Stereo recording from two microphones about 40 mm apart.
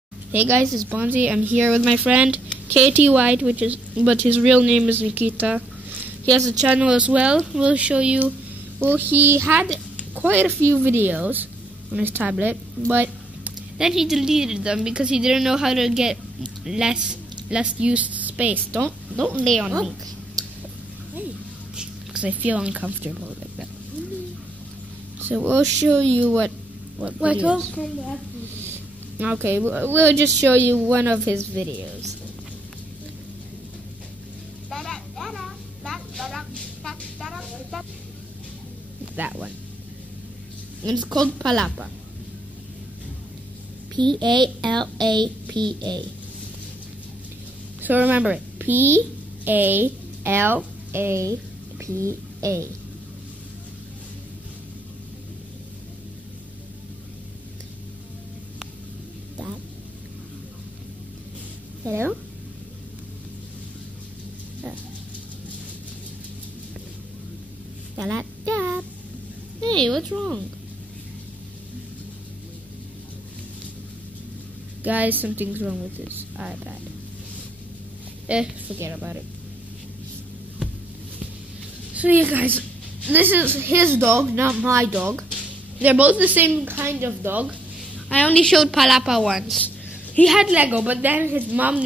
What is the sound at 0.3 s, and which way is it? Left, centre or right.
A woman's voice, right.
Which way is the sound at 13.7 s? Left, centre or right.
Centre.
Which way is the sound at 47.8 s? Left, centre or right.
Right.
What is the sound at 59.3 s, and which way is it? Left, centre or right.
Vehicle, right.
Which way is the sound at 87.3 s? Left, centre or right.
Right.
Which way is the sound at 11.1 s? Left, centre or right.
Right.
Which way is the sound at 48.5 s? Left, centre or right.
Right.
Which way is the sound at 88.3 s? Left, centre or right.
Centre.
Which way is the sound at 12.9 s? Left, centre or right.
Right.